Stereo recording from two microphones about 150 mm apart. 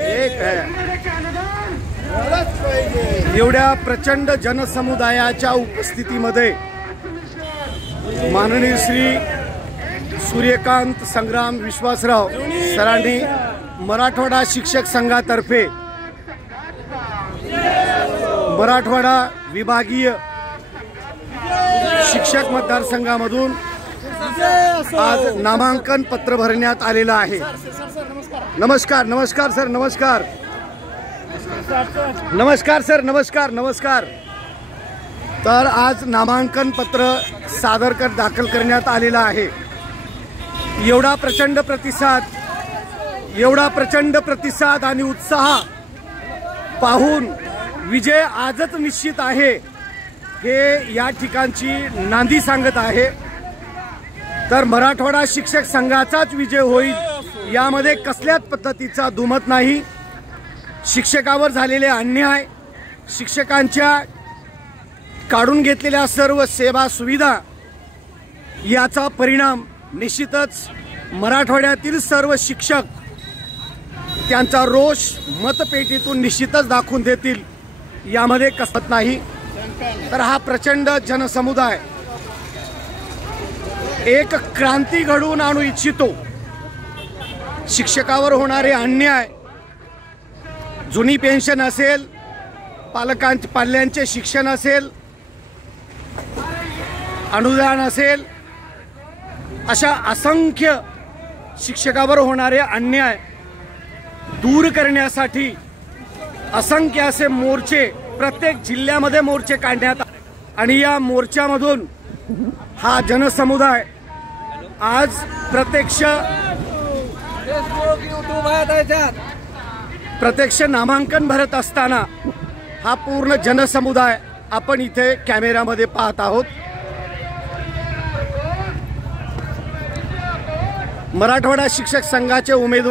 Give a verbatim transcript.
एवढ्या प्रचंड जनसमुदायाच्या उपस्थितीमध्ये माननीय श्री सूर्यकांत संग्राम विश्वासराव सरांनी मराठवाडा शिक्षक संघातर्फे मराठवाडा विभागीय शिक्षक मतदारसंघामधून आज नामांकन पत्र भरण्यात आलेलं आहे। नमस्कार नमस्कार सर नमस्कार नमस्कार सर नमस्कार नमस्कार तर आज नामांकन पत्र सादर कर दाखल करण्यात आलेलं आहे। एवढा प्रचंड प्रतिसाद एवढा प्रचंड प्रतिसाद आणि उत्साह पाहून विजय आजच निश्चित आहे हे या ठिकाणची नांदी सांगत आहे। तर मराठवाडा शिक्षक संघाचाच विजय होईल यामध्ये कसल्याच पद्धतीचा दुमत नाही। शिक्षकावर झालेले अन्याय, शिक्षकांच्या काढून घेतलेल्या सर्व सेवा सुविधा याचा परिणाम निश्चितच मराठवाड्यातील सर्व शिक्षक त्यांचा रोष मतपेटीतून निश्चितच दाखवून देतील यामध्ये कसत नाही। तर हा प्रचंड जनसमुदाय एक क्रांती घडवून आणू इच्छितो। शिक्षकावर होणारे अन्याय, जुनी पेन्शन असेल, पालकांचे पाल्यांचे शिक्षण असेल, अनुदान असेल, अशा असंख्य शिक्षकावर होणारे अन्याय दूर करण्यासाठी असंख्य असे मोर्चे प्रत्येक जिल्ह्यामध्ये मोर्चे काढण्यात आणि या मोर्चामधून हा जनसमुदाय आज प्रत्यक्ष प्रत्यक्ष नामांकन भरत असताना हा पूर्ण जनसमुदाय आपण इथे कॅमेऱ्यामध्ये पाहत आहोत। मराठवाडा शिक्षक संघाचे उमेदवार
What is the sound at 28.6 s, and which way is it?
Speech, 20° left (ahead or behind).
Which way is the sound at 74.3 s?
10° left (ahead or behind).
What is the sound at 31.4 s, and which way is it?
Speech, 30° right (ahead or behind).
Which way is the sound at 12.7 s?
10° left (ahead or behind).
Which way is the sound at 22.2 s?
10° left (ahead or behind).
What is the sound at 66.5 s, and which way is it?
Speech, 10° left (ahead or behind).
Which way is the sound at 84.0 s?
5° left (ahead or behind).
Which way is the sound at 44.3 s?
15° left (ahead or behind).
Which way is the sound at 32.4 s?
Centre (ahead or behind).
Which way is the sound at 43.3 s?
15° left (ahead or behind).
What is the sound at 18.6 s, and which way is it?
A man's voice, 15° left (ahead or behind).